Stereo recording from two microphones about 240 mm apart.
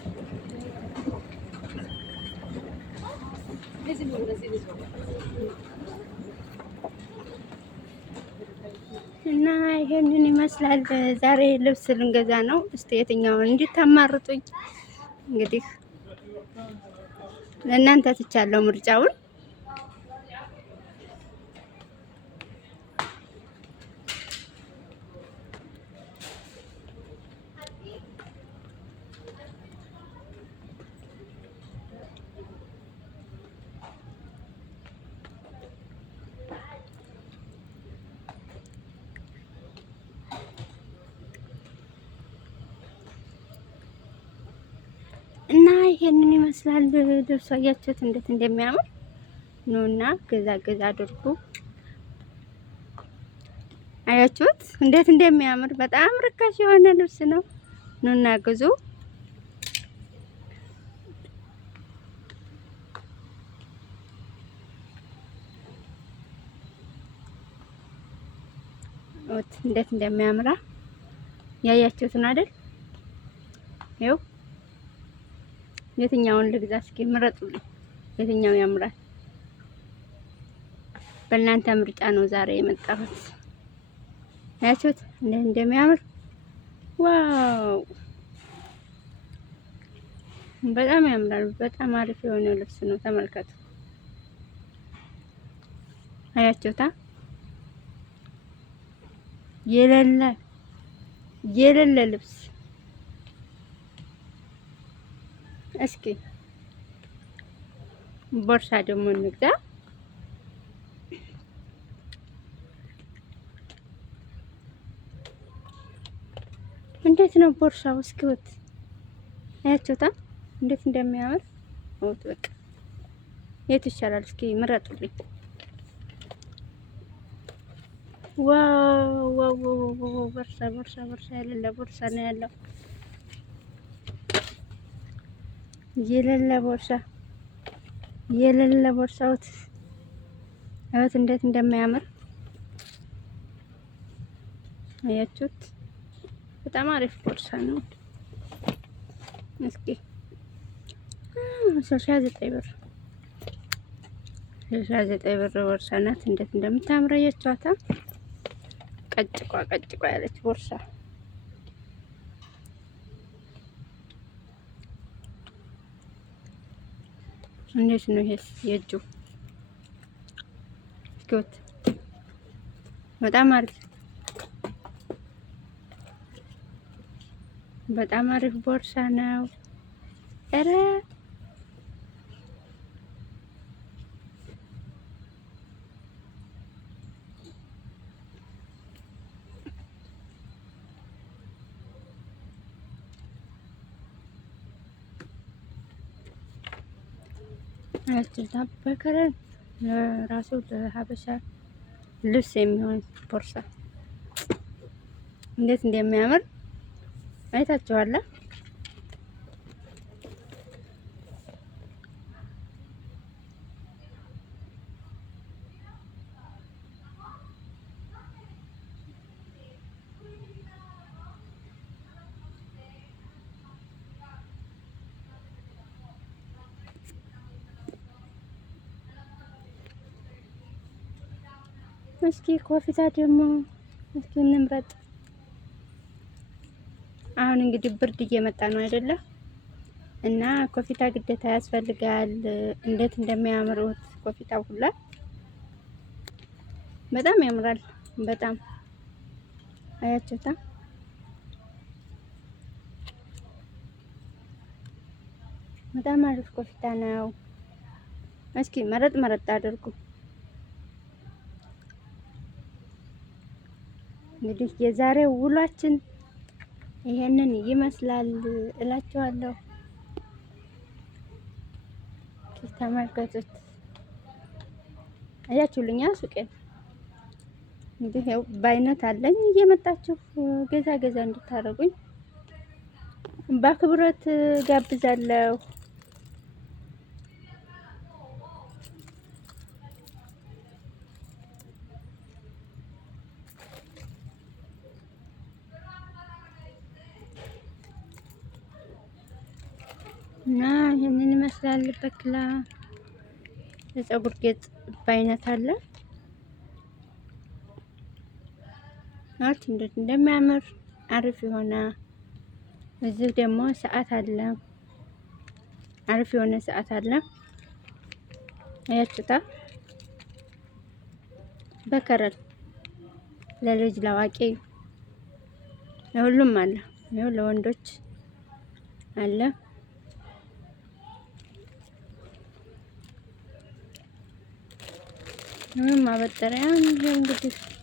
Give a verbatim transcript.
እና ይሄንን ይመስላል። ዛሬ ልብስ ልንገዛ ነው። እስቲ የትኛውን እንድታማርጡኝ እንግዲህ ለእናንተ ትቻለሁ ምርጫውን። እና ይሄንን ይመስላል ልብሱ። አያችሁት እንዴት እንደሚያምር ነውና ገዛ ገዛ አድርጉ። አያችሁት እንዴት እንደሚያምር በጣም ርካሽ የሆነ ልብስ ነው። ነውና ግዙ። ወት እንዴት እንደሚያምራ ያያችሁት ነው አይደል? ይኸው የትኛውን ልግዛ እስኪ ምረጡልኝ። የትኛው ያምራል? በእናንተ ምርጫ ነው ዛሬ የመጣሁት። አያችሁት እንዴት እንደሚያምር ዋው! በጣም ያምራል። በጣም አሪፍ የሆነ ልብስ ነው። ተመልከቱ። አያችሁታ የሌለ የሌለ ልብስ። እስኪ ቦርሳ ደግሞ እንግዛ። እንዴት ነው ቦርሳው? እስኪውት አያችሁታ እንዴት እንደሚያምር ወጥ። በቃ የት ይሻላል? እስኪ ምረጡልኝ። ዋው ዋው ዋው! ቦርሳ ቦርሳ ቦርሳ የሌለ ቦርሳ ነው ያለው። የሌለ ቦርሳ የሌለ ቦርሳውት አያት እንዴት እንደሚያምር አያችሁት? በጣም አሪፍ ቦርሳ ነው። እስኪ ሶስት ሺህ ዘጠኝ ብር ሶስት ሺህ ዘጠኝ ብር ቦርሳ ናት። እንዴት እንደምታምር አያችኋታ? ቀጭቋ ቀጭቋ ያለች ቦርሳ። እንዴት ነው ይሄስ? የእጁ እስኪውት በጣም አሪፍ በጣም አሪፍ ቦርሳ ነው። ኧረ በከረን ለራሱ ለሀበሻ ልብስ የሚሆን ቦርሳ እንዴት እንደሚያምር አይታችኋል። እስኪ ኮፊታ ደግሞ እስኪ እንምረጥ። አሁን እንግዲህ ብርድ እየመጣ ነው አይደለ? እና ኮፊታ ግዴታ ያስፈልጋል። እንዴት እንደሚያምሩት ኮፊታ ሁላ በጣም ያምራል። በጣም አያችሁታ? በጣም አሪፍ ኮፊታ ነው። እስኪ መረጥ መረጥ አድርጉ። እንግዲህ የዛሬው ውሏችን ይሄንን ይመስላል እላችኋለሁ። ተመልከቱት። አያችሁልኛ ሱቄ እንግዲህ ያው በአይነት አለኝ። እየመጣችሁ ገዛ ገዛ እንድታረጉኝ በአክብሮት ጋብዛለሁ። እና ይሄንን ይመስላል። በክላ የፀጉር ጌጥ በአይነት አለ። ናት እንዴት እንደሚያምር አሪፍ የሆነ እዚህ ደግሞ ሰዓት አለ። አሪፍ የሆነ ሰዓት አለ። አያችሁታ? በከረል ለልጅ ለአዋቂ ለሁሉም አለ። ይኸው ለወንዶች አለ። ምንም ማበጠሪያ እንግዲህ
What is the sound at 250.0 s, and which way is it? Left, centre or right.
A woman's voice, left.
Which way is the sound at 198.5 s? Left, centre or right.
Left.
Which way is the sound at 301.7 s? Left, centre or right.
Left.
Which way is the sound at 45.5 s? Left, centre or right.
Left.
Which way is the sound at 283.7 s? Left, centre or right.
Left.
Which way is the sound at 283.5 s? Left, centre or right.
Centre.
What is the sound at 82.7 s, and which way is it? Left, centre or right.
Speech, left.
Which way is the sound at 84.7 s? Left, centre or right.
Left.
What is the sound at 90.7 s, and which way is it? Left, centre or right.
Speech, left.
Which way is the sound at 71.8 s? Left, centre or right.
Left.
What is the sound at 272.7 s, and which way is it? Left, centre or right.
Speech, centre.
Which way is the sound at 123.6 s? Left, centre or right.
Left.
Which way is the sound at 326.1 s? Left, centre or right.
Left.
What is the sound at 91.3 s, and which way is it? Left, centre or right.
Speech, left.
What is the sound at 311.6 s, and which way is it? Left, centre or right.
Speech, left.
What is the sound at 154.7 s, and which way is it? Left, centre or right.
Speech, left.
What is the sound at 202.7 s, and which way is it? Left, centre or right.
Speech, left.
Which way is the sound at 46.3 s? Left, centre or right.
Left.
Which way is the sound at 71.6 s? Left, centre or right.
Left.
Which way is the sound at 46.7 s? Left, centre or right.
Left.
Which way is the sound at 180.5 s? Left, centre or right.
Left.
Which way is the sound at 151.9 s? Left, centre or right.
Left.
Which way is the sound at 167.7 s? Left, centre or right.
Left.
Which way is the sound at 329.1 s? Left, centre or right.
Left.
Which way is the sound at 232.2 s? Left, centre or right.
Left.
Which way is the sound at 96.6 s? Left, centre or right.
Left.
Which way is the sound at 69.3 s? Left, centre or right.
Left.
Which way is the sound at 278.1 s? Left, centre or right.
Left.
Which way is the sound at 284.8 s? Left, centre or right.
Centre.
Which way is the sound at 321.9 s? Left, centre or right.
Left.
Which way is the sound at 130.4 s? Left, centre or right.
Left.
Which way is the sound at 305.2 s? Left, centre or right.
Left.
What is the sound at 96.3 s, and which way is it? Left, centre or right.
Speech, left.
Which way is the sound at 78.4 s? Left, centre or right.
Left.